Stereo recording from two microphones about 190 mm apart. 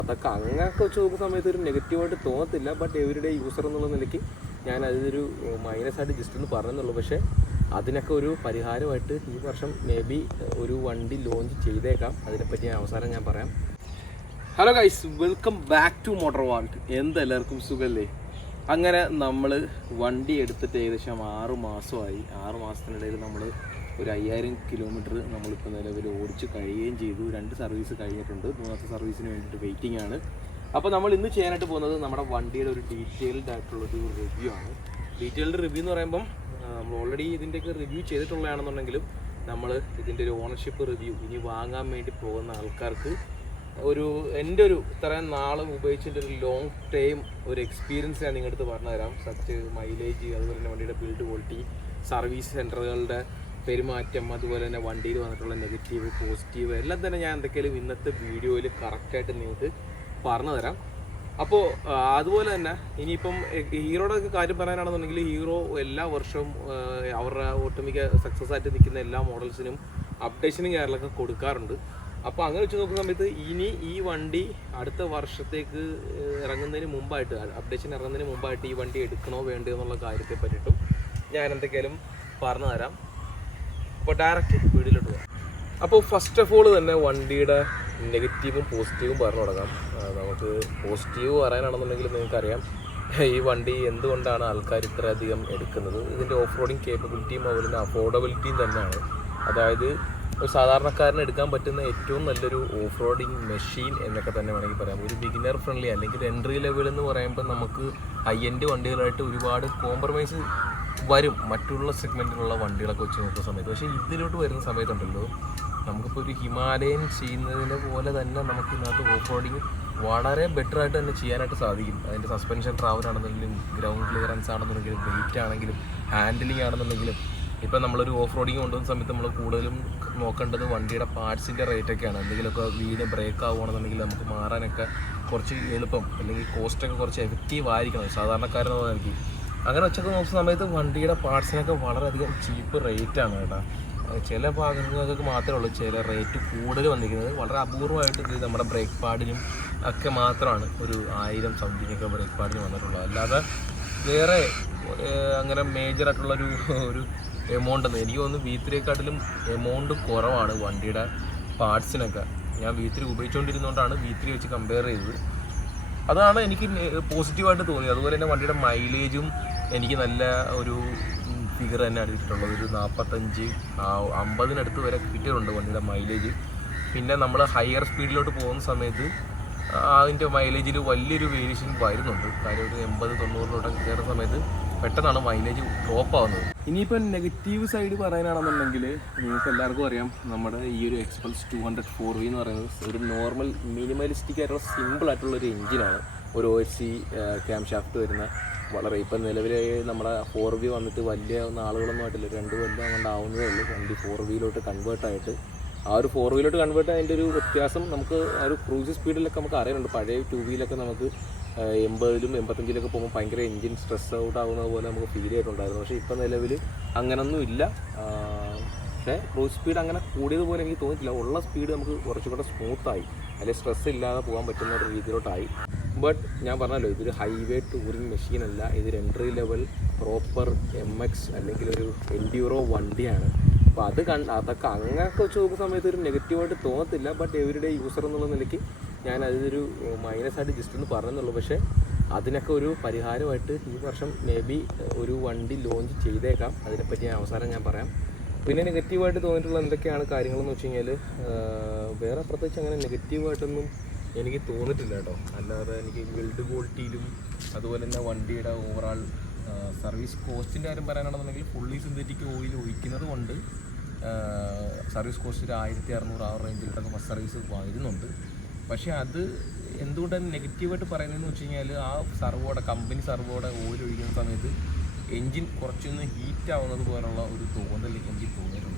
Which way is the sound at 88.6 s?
40° left (ahead or behind).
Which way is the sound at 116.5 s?
5° left (ahead or behind).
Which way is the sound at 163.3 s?
10° left (ahead or behind).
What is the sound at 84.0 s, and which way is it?
Speech, centre (ahead or behind).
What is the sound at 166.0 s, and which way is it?
Speech, 5° left (ahead or behind).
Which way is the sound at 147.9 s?
15° left (ahead or behind).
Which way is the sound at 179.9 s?
10° left (ahead or behind).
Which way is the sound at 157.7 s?
5° left (ahead or behind).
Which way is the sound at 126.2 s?
55° left (ahead or behind).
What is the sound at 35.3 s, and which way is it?
Speech, centre (ahead or behind).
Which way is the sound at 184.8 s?
10° left (ahead or behind).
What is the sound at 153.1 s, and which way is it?
Speech, 5° left (ahead or behind).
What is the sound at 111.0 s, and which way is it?
Speech, 5° left (ahead or behind).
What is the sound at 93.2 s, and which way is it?
Speech, 5° left (ahead or behind).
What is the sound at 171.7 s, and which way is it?
Speech, 10° left (ahead or behind).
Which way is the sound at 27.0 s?
Centre (ahead or behind).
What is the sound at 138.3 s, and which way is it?
Speech, 10° left (ahead or behind).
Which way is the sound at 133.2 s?
5° left (ahead or behind).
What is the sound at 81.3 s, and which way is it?
Speech, centre (ahead or behind).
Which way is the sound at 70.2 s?
Centre (ahead or behind).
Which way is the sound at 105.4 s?
5° left (ahead or behind).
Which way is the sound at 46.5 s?
Centre (ahead or behind).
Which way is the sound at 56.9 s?
Centre (ahead or behind).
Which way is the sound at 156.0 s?
5° left (ahead or behind).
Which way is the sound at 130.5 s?
5° left (ahead or behind).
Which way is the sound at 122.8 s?
5° left (ahead or behind).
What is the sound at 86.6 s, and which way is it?
Speech, 10° left (ahead or behind).